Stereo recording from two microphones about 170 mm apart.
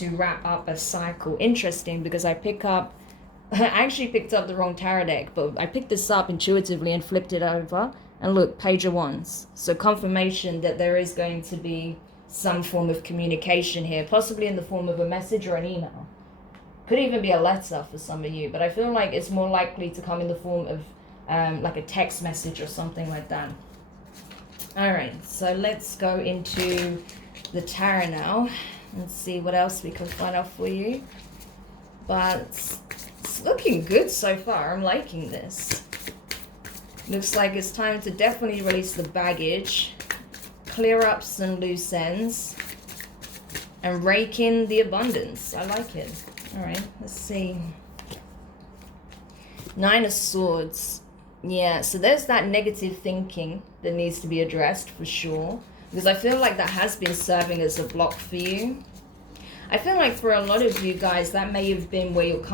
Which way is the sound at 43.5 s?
55° left (ahead or behind).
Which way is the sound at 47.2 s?
55° left (ahead or behind).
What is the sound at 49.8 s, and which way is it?
A woman's voice, 50° left (ahead or behind).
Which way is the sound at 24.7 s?
60° left (ahead or behind).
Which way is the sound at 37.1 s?
60° left (ahead or behind).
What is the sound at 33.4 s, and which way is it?
Speech, 60° left (ahead or behind).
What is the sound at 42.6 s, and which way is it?
Speech, 70° left (ahead or behind).